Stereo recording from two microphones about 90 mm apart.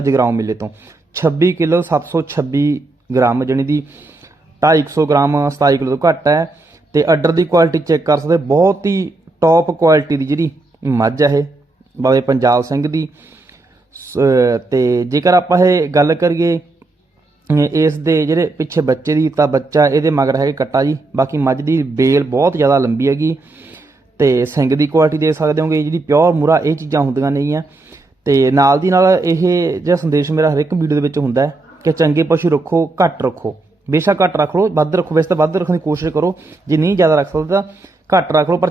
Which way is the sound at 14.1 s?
35° right (ahead or behind).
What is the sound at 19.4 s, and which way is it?
A man's voice, 35° right (ahead or behind).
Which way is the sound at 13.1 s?
25° right (ahead or behind).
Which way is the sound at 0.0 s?
35° right (ahead or behind).